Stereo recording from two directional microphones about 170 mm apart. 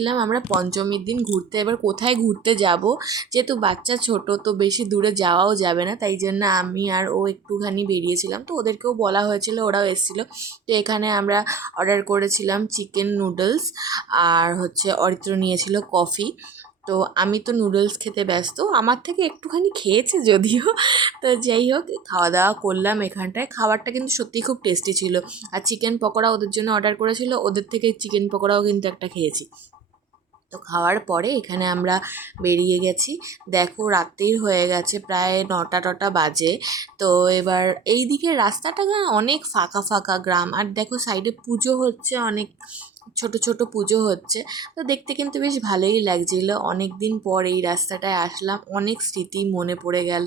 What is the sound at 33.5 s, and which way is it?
Speech, 20° right (ahead or behind).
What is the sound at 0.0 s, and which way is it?
Speech, 25° right (ahead or behind).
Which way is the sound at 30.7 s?
15° right (ahead or behind).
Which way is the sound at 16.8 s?
25° right (ahead or behind).